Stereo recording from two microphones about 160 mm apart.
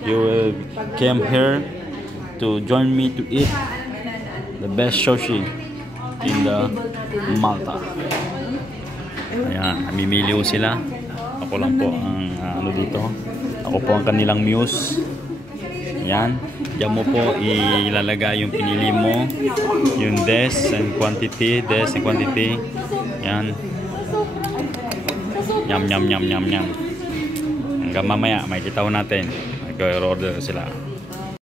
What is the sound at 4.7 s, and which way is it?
Speech, 10° left (ahead or behind).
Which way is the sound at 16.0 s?
15° left (ahead or behind).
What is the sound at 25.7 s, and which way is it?
Speech, centre (ahead or behind).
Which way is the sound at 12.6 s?
20° left (ahead or behind).